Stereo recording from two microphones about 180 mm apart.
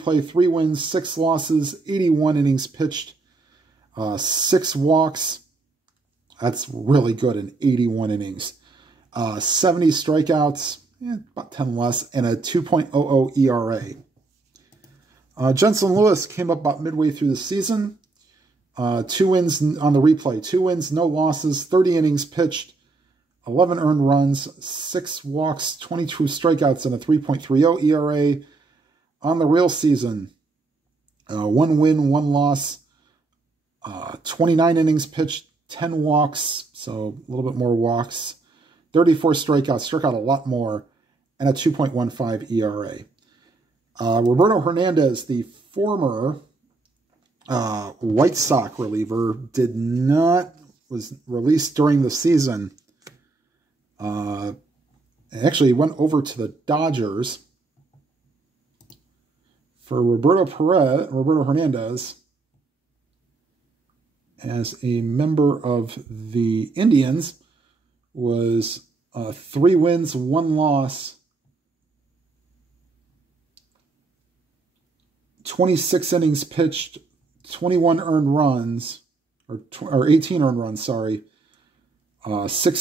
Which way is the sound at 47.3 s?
20° right (ahead or behind).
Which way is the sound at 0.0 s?
25° right (ahead or behind).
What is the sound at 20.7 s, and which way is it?
Speech, 25° right (ahead or behind).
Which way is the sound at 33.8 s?
25° right (ahead or behind).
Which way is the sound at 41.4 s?
25° right (ahead or behind).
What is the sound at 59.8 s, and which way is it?
Speech, 30° right (ahead or behind).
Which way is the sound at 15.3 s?
15° right (ahead or behind).